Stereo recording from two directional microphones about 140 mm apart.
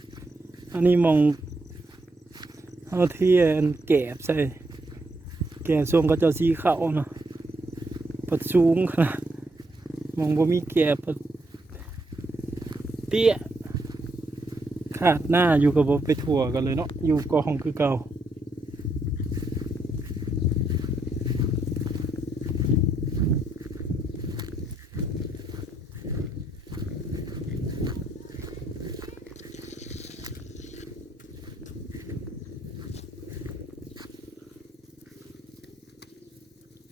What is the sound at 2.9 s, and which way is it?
Speech, 15° right (ahead or behind).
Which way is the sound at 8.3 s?
15° right (ahead or behind).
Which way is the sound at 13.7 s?
25° right (ahead or behind).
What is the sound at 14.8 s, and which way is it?
Speech, 20° right (ahead or behind).